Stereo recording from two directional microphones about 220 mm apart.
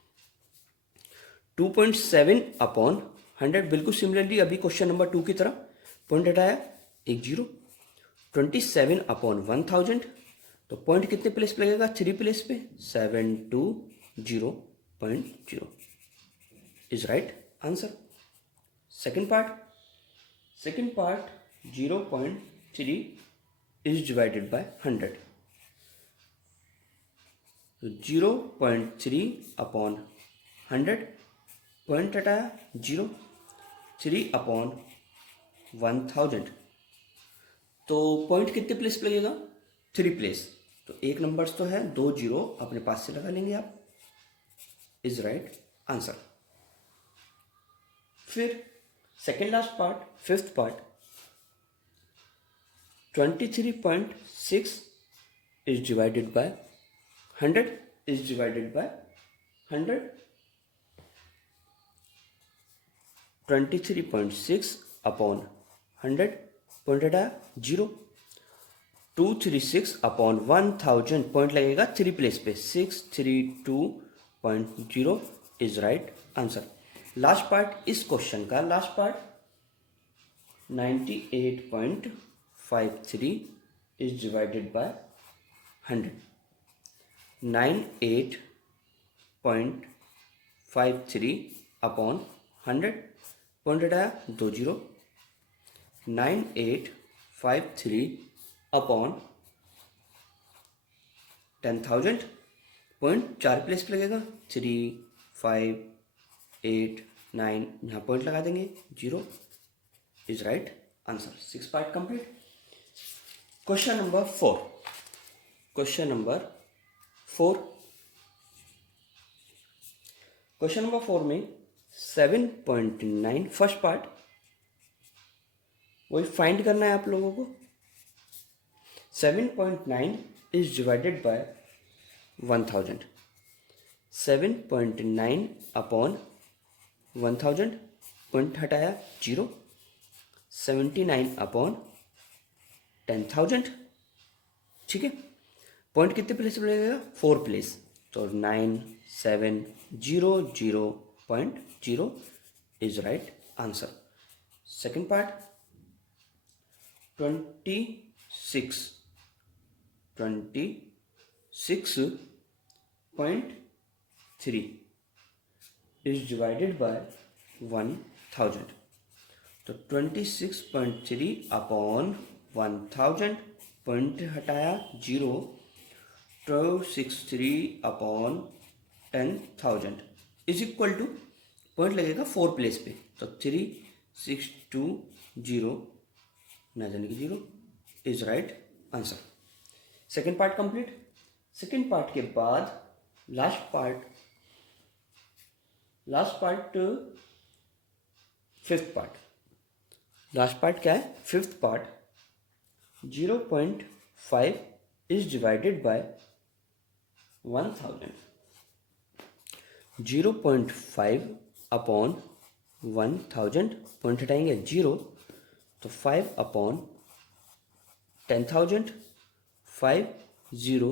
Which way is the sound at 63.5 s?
40° left (ahead or behind).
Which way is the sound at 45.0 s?
45° left (ahead or behind).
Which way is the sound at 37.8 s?
45° left (ahead or behind).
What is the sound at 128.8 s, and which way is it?
Speech, 40° left (ahead or behind).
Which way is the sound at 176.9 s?
45° left (ahead or behind).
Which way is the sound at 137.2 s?
40° left (ahead or behind).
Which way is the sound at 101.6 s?
45° left (ahead or behind).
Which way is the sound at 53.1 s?
35° left (ahead or behind).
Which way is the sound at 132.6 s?
40° left (ahead or behind).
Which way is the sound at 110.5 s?
45° left (ahead or behind).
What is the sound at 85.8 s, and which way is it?
Speech, 45° left (ahead or behind).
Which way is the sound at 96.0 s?
45° left (ahead or behind).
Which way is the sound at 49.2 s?
35° left (ahead or behind).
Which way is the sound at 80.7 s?
35° left (ahead or behind).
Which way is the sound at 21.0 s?
35° left (ahead or behind).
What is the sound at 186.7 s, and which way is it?
Speech, 45° left (ahead or behind).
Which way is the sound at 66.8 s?
40° left (ahead or behind).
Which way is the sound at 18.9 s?
40° left (ahead or behind).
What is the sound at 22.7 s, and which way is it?
Speech, 35° left (ahead or behind).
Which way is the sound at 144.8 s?
50° left (ahead or behind).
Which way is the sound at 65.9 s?
40° left (ahead or behind).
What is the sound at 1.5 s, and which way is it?
Speech, 45° left (ahead or behind).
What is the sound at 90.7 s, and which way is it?
Speech, 45° left (ahead or behind).